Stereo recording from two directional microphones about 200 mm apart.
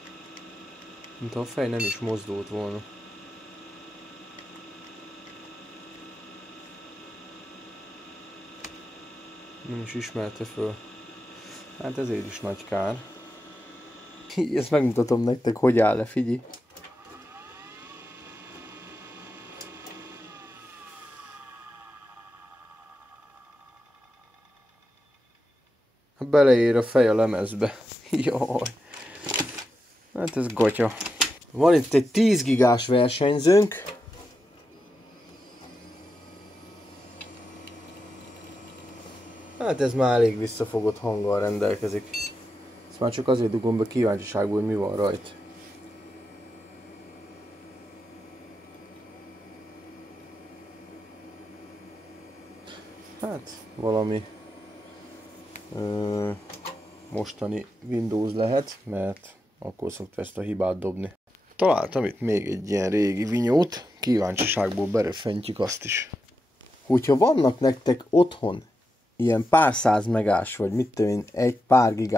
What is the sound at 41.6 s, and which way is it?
Speech, centre (ahead or behind).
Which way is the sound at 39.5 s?
5° right (ahead or behind).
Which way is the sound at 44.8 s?
20° right (ahead or behind).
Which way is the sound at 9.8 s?
Centre (ahead or behind).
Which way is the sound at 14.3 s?
Centre (ahead or behind).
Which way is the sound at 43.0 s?
25° right (ahead or behind).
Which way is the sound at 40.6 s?
10° left (ahead or behind).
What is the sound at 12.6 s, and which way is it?
Speech, 5° left (ahead or behind).